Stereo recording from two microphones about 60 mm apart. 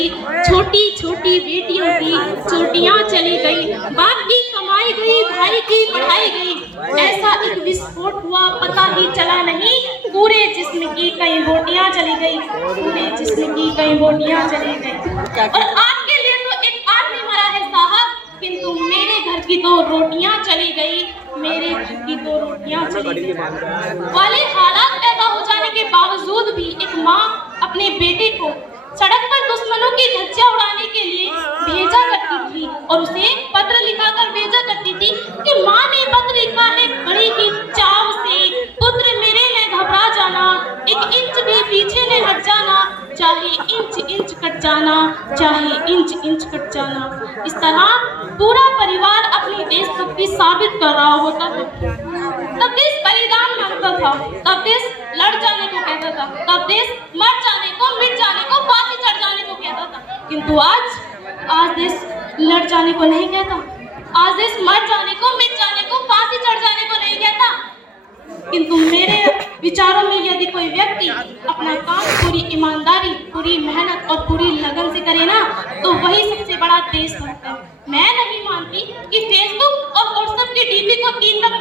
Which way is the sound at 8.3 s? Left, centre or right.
Left.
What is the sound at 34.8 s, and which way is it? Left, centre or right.
A woman's voice, centre.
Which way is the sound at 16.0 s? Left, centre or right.
Left.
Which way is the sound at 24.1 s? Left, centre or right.
Centre.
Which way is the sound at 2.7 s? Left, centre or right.
Centre.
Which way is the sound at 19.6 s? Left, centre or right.
Left.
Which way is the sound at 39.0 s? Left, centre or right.
Centre.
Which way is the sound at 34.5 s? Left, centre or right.
Centre.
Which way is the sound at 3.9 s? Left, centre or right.
Left.